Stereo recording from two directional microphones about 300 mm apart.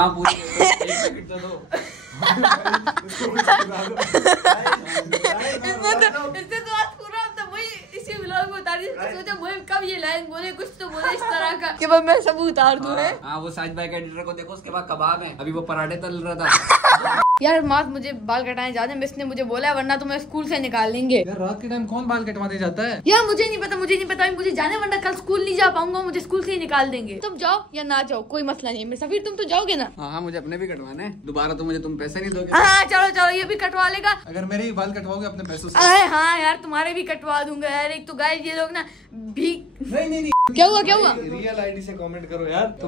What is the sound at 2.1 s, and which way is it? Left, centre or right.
Speech, centre.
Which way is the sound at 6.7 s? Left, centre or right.
Centre.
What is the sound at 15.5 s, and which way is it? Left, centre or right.
A woman's voice, centre.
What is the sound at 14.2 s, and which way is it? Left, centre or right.
A woman's voice, right.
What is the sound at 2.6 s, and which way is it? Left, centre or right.
A woman's voice, centre.